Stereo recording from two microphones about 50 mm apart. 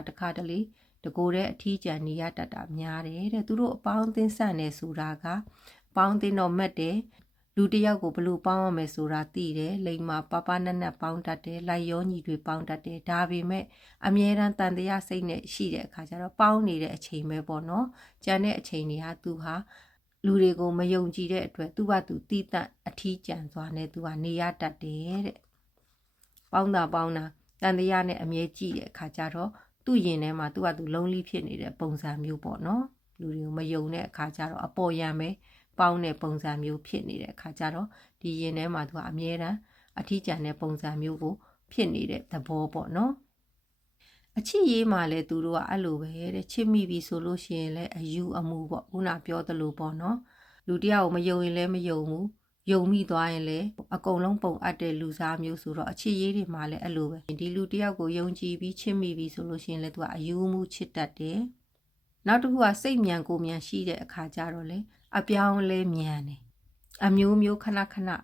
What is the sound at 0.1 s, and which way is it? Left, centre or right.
Speech, centre.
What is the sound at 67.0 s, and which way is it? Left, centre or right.
Speech, left.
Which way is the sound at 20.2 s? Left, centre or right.
Centre.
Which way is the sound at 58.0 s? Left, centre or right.
Centre.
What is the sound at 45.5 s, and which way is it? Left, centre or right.
Speech, centre.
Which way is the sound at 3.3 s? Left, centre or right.
Centre.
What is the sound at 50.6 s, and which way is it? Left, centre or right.
Speech, centre.